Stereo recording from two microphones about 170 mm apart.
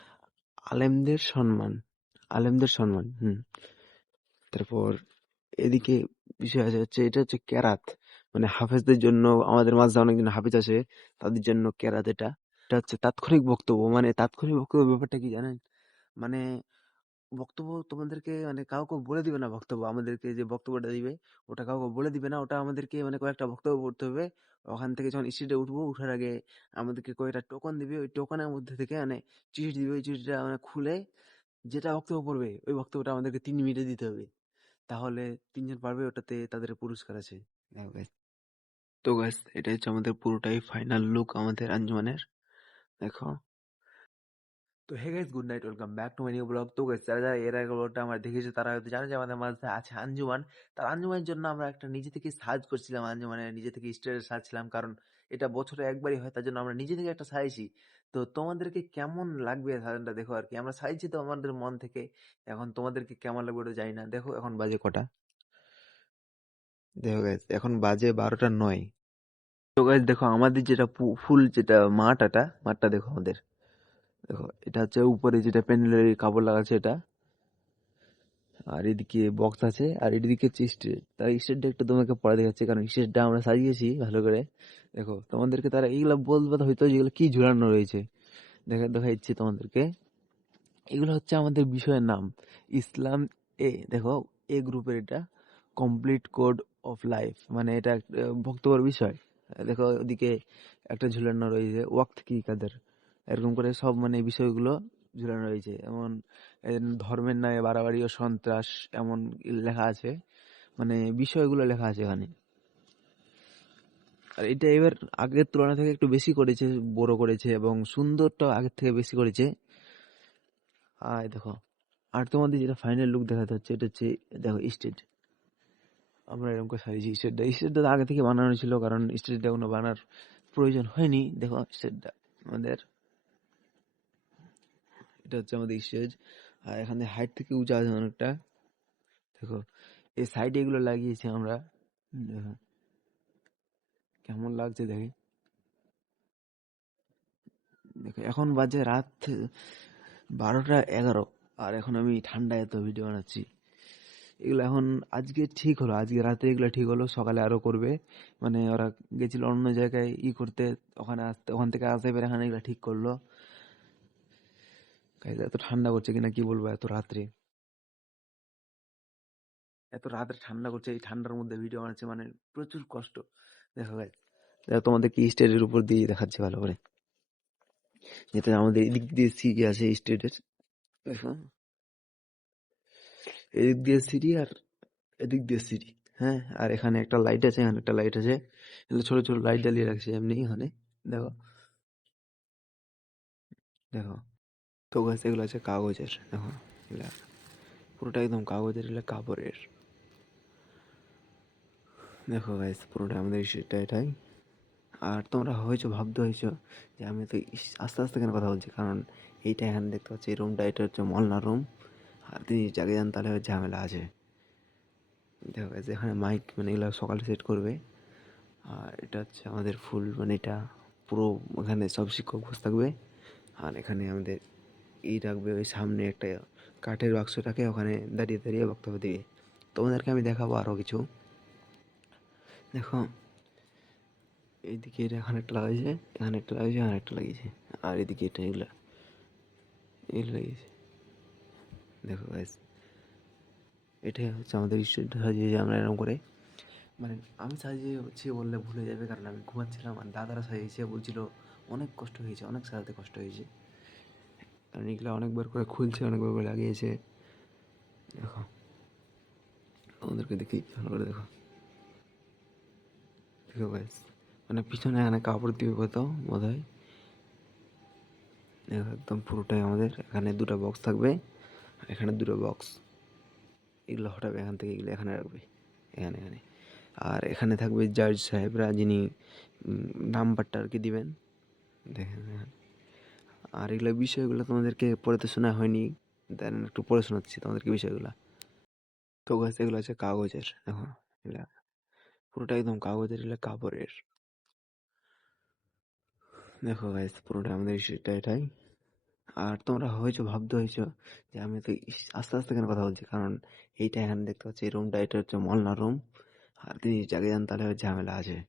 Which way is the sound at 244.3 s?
20° left (ahead or behind).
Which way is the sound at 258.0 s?
20° right (ahead or behind).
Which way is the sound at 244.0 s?
Centre (ahead or behind).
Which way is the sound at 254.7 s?
Centre (ahead or behind).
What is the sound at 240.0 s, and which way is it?
A man's voice, 5° left (ahead or behind).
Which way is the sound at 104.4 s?
25° right (ahead or behind).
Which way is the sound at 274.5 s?
10° right (ahead or behind).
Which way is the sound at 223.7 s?
15° right (ahead or behind).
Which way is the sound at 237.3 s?
5° left (ahead or behind).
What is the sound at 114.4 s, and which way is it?
Speech, 45° right (ahead or behind).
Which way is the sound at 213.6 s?
15° left (ahead or behind).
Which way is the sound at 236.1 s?
5° left (ahead or behind).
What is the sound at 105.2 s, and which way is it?
Speech, 15° right (ahead or behind).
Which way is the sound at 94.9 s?
25° right (ahead or behind).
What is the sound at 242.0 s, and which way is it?
A man's voice, centre (ahead or behind).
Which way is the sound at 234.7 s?
Centre (ahead or behind).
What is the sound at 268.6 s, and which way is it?
Speech, centre (ahead or behind).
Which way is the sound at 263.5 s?
Centre (ahead or behind).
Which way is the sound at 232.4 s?
5° left (ahead or behind).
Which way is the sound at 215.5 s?
5° left (ahead or behind).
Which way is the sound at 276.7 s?
5° left (ahead or behind).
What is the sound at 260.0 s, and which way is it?
Speech, 5° right (ahead or behind).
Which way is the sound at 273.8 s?
Centre (ahead or behind).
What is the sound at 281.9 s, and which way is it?
Speech, 5° left (ahead or behind).